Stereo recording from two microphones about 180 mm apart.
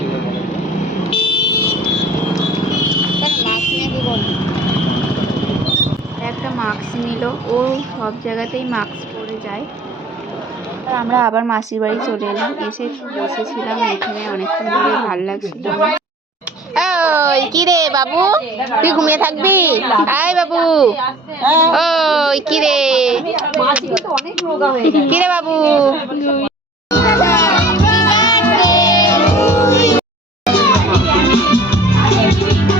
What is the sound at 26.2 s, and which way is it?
Speech, 40° left (ahead or behind).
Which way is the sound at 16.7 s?
5° right (ahead or behind).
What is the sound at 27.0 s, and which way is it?
Music, 15° left (ahead or behind).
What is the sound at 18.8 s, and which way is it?
A woman's voice, 10° right (ahead or behind).